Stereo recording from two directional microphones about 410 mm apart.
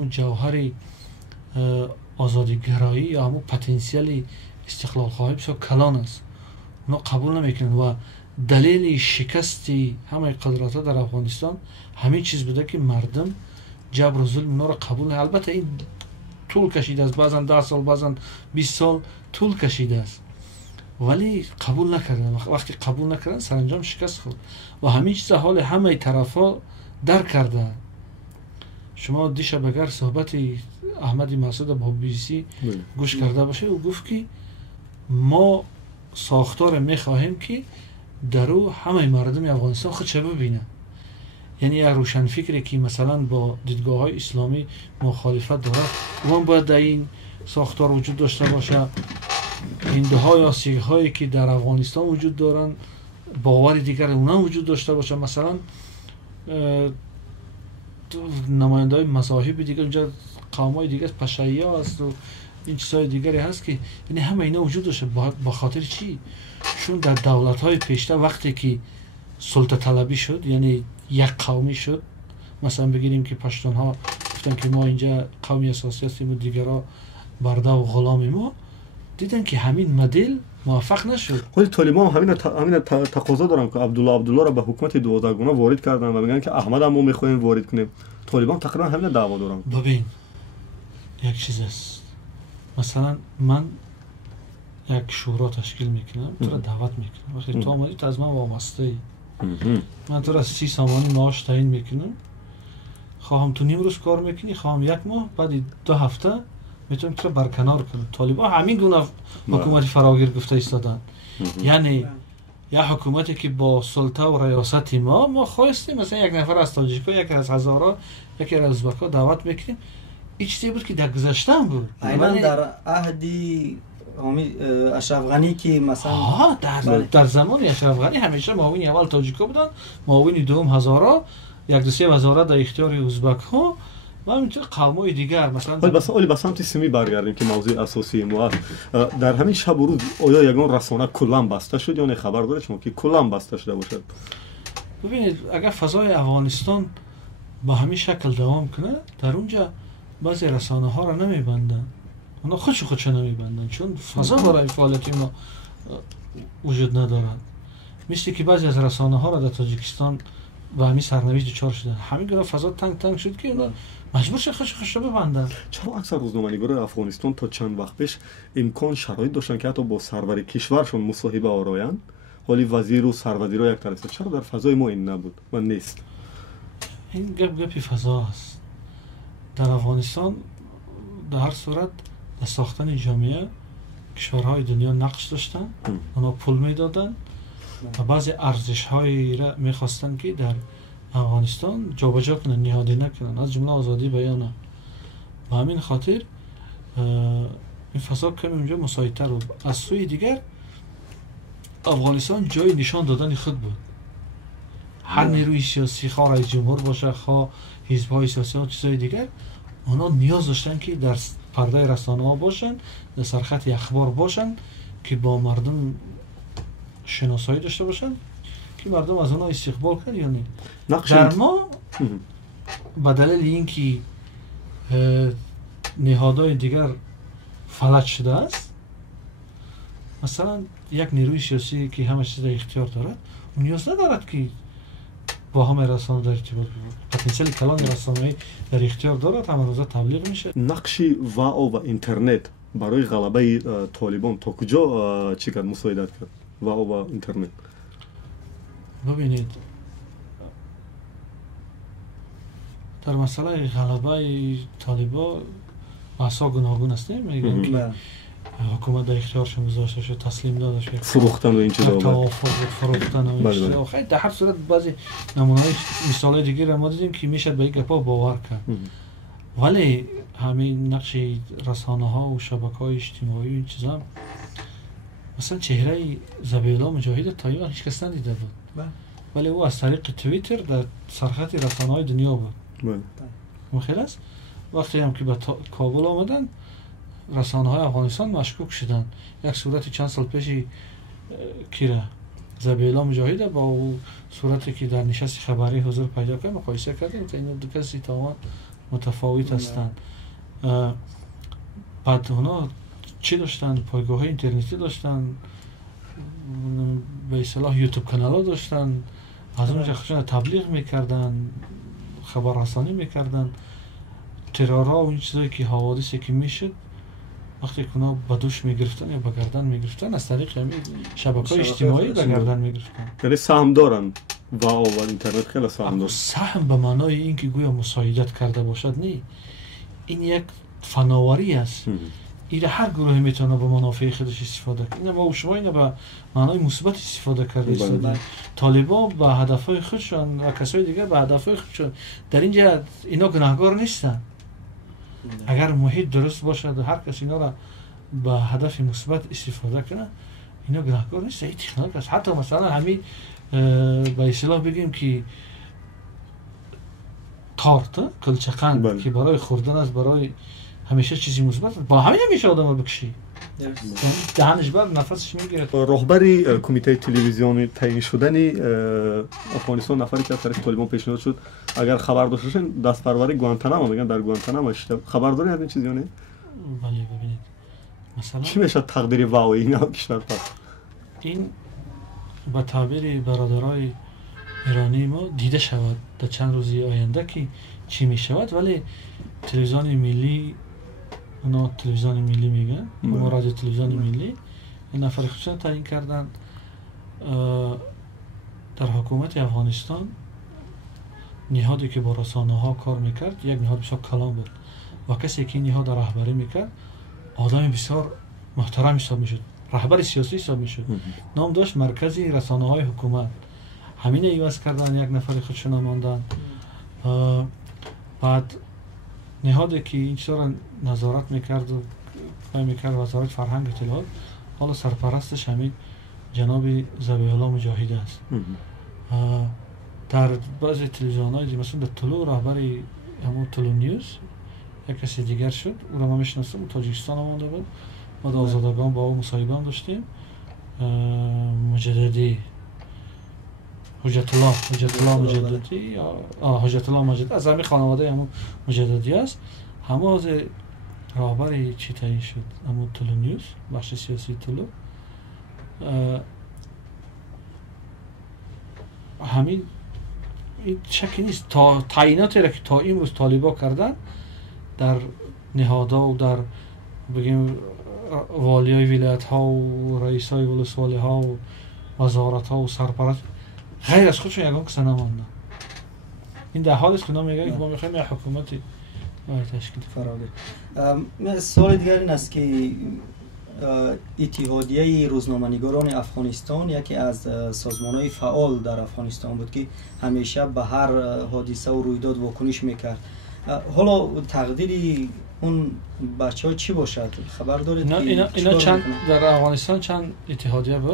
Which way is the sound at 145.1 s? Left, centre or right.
Right.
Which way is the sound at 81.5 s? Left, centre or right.
Left.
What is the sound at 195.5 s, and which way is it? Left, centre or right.
A man's voice, right.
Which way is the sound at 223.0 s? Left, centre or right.
Right.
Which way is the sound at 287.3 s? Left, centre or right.
Right.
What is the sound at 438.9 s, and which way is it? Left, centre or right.
Speech, right.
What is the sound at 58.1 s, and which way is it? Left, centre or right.
Speech, right.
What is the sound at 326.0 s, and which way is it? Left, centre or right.
Speech, right.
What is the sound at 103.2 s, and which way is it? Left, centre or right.
Speech, right.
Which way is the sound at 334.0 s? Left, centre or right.
Right.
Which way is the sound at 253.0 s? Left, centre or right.
Right.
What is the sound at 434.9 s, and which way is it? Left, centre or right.
Speech, right.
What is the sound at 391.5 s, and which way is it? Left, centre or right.
Speech, right.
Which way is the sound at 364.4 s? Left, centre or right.
Right.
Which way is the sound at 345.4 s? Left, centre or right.
Right.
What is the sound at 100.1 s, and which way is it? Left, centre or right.
Speech, right.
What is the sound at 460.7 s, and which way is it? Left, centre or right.
Speech, right.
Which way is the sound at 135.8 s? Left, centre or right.
Centre.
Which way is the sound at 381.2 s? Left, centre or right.
Right.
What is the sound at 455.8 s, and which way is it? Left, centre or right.
Speech, right.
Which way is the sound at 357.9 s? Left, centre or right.
Right.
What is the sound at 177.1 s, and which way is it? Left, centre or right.
Speech, right.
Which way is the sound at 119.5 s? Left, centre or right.
Right.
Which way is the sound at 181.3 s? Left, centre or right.
Right.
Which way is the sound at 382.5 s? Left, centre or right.
Right.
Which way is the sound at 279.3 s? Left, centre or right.
Right.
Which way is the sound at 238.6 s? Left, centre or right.
Right.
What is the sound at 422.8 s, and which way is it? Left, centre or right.
A man's voice, right.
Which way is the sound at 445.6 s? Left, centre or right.
Right.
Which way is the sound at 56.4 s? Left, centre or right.
Right.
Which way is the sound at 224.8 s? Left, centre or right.
Right.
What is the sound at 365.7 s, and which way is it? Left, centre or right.
Speech, left.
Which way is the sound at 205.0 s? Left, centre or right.
Right.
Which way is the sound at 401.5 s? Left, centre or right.
Right.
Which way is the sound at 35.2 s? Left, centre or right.
Right.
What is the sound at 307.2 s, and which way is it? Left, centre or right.
Speech, right.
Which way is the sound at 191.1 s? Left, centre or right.
Right.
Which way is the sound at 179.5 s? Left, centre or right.
Right.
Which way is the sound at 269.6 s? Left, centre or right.
Right.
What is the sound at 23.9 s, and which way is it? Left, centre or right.
Speech, right.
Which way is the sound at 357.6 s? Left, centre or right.
Right.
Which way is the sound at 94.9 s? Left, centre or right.
Right.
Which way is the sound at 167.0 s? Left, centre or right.
Centre.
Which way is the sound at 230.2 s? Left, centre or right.
Right.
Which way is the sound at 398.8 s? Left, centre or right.
Right.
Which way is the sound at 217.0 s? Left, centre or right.
Right.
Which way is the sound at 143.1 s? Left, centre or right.
Centre.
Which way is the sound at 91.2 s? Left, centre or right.
Right.